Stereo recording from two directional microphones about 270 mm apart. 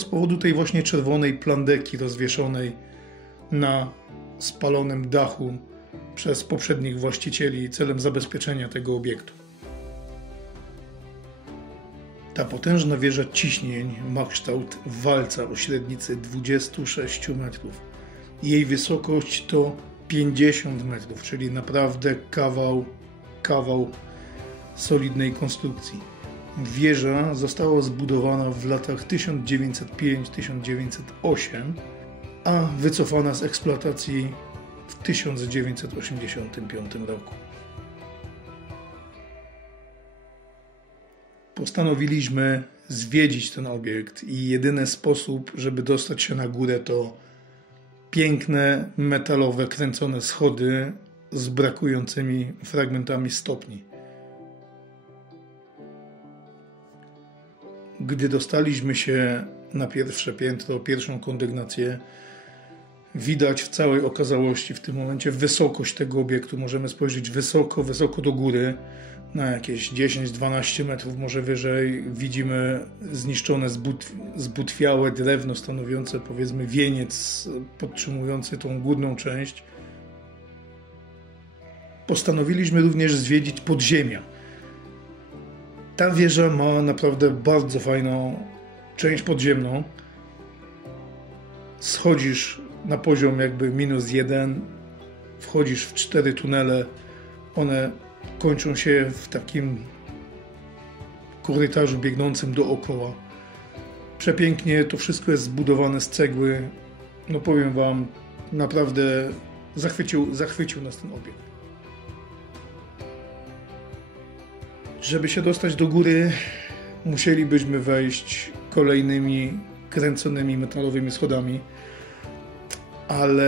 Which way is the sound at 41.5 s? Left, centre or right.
Right.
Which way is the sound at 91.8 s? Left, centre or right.
Right.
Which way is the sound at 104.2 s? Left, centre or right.
Right.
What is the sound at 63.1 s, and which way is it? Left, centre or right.
Speech, right.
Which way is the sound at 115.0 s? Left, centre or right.
Right.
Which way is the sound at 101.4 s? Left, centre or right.
Right.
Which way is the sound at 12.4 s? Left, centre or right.
Right.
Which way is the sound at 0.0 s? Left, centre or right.
Right.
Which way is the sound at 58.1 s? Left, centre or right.
Right.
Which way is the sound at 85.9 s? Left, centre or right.
Right.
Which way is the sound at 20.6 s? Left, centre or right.
Right.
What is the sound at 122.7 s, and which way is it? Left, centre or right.
Music, right.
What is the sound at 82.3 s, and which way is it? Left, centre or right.
Speech, right.